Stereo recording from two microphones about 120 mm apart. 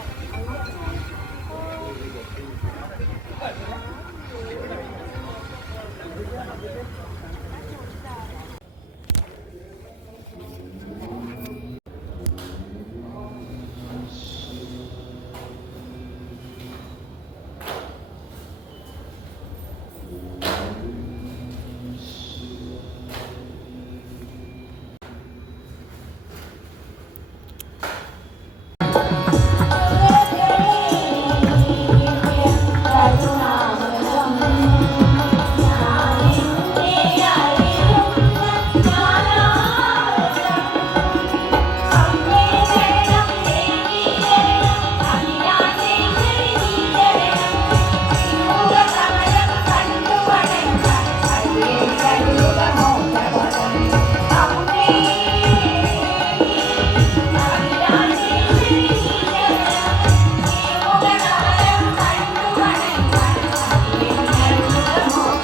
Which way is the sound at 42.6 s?
10° left (ahead or behind).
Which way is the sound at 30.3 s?
20° left (ahead or behind).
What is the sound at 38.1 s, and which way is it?
Music, 25° left (ahead or behind).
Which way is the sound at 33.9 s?
5° left (ahead or behind).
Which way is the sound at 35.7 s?
Centre (ahead or behind).